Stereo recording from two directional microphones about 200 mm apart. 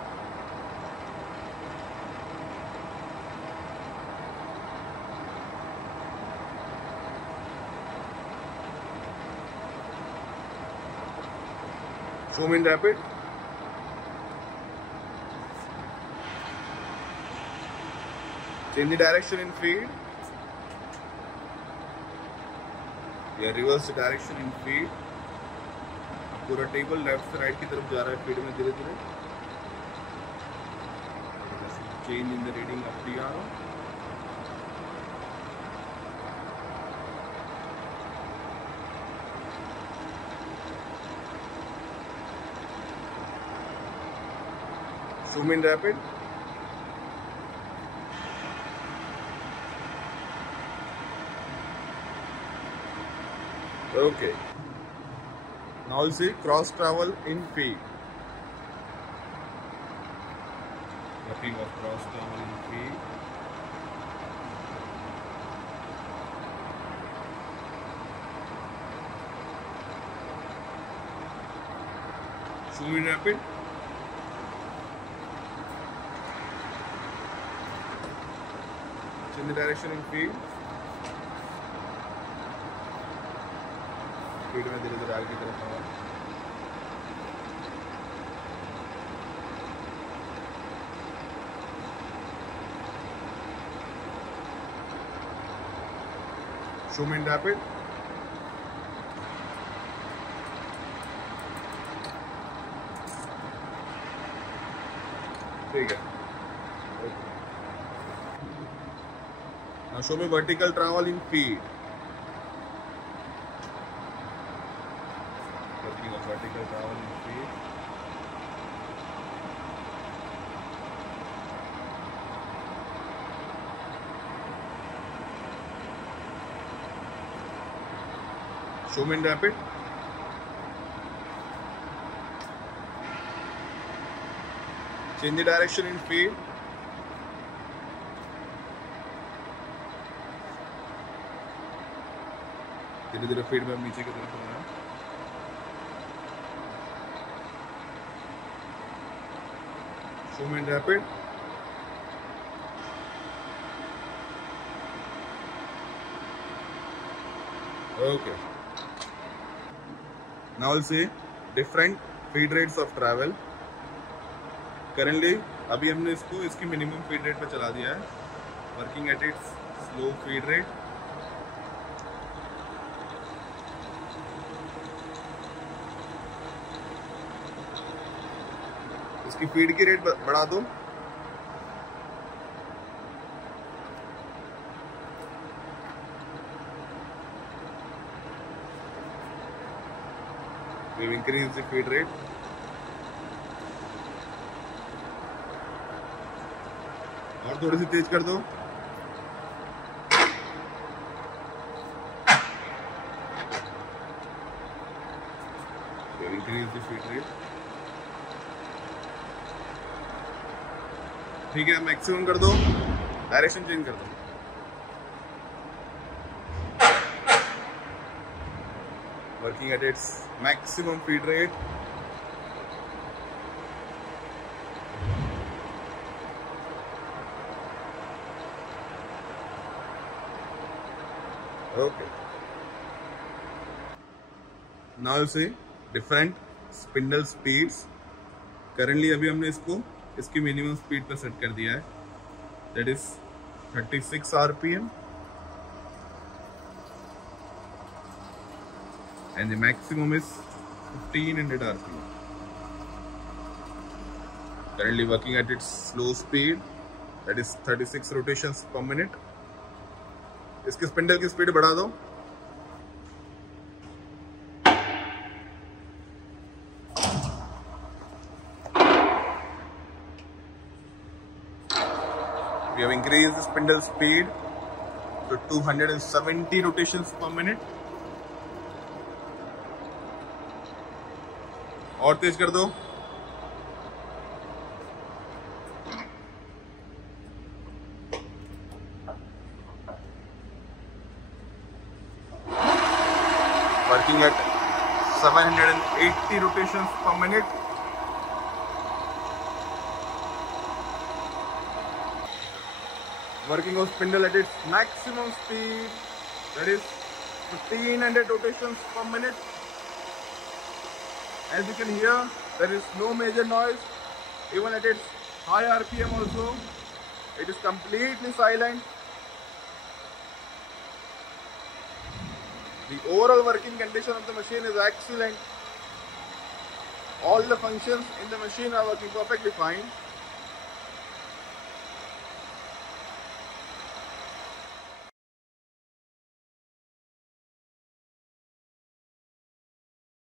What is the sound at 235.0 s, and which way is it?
A man's voice, 15° right (ahead or behind).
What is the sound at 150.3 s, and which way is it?
Speech, centre (ahead or behind).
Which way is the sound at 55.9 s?
10° right (ahead or behind).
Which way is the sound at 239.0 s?
Centre (ahead or behind).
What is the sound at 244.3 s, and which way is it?
Speech, 10° right (ahead or behind).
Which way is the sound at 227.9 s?
Centre (ahead or behind).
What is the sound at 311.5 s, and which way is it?
Speech, centre (ahead or behind).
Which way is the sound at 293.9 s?
15° right (ahead or behind).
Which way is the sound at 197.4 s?
Centre (ahead or behind).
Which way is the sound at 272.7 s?
10° right (ahead or behind).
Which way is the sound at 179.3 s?
15° right (ahead or behind).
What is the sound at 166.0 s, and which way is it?
Speech, centre (ahead or behind).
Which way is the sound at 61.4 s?
Centre (ahead or behind).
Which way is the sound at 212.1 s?
10° right (ahead or behind).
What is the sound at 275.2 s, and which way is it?
Speech, 15° right (ahead or behind).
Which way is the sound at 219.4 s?
10° right (ahead or behind).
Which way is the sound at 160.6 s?
15° right (ahead or behind).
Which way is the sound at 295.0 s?
15° right (ahead or behind).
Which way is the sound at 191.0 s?
15° right (ahead or behind).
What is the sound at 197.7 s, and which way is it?
Speech, 10° right (ahead or behind).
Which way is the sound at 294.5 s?
Centre (ahead or behind).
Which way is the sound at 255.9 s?
15° right (ahead or behind).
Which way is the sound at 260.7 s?
10° right (ahead or behind).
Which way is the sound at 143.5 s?
10° right (ahead or behind).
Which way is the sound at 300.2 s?
Centre (ahead or behind).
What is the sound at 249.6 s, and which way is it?
Vehicle, centre (ahead or behind).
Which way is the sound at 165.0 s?
10° right (ahead or behind).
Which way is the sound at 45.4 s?
10° right (ahead or behind).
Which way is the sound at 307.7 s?
10° right (ahead or behind).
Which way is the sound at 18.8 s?
10° right (ahead or behind).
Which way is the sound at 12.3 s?
10° right (ahead or behind).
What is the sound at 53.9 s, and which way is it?
Speech, 10° right (ahead or behind).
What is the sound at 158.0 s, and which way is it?
Speech, 10° right (ahead or behind).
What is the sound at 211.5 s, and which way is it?
Speech, centre (ahead or behind).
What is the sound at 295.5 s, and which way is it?
Speech, centre (ahead or behind).